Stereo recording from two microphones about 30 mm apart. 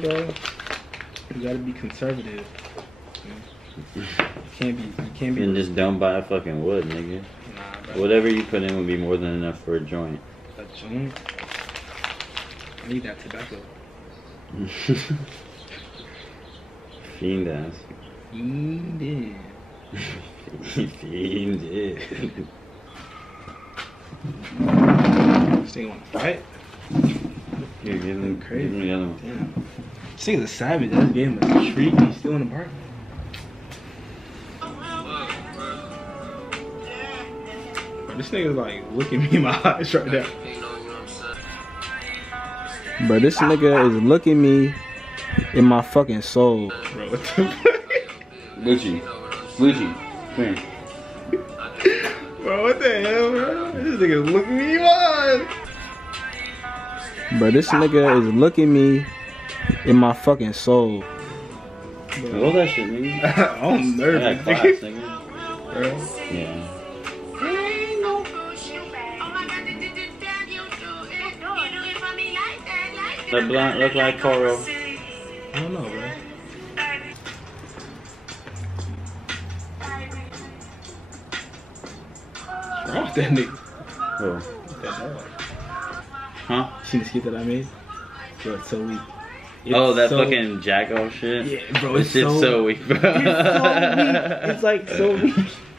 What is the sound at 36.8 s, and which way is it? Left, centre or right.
Music, right.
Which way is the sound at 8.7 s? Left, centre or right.
Centre.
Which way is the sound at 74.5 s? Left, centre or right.
Right.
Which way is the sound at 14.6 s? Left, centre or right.
Right.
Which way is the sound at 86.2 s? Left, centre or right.
Centre.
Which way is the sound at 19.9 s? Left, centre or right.
Right.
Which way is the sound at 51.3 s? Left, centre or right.
Centre.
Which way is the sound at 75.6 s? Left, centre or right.
Centre.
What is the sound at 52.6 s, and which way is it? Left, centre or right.
Speech, left.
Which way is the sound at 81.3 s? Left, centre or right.
Right.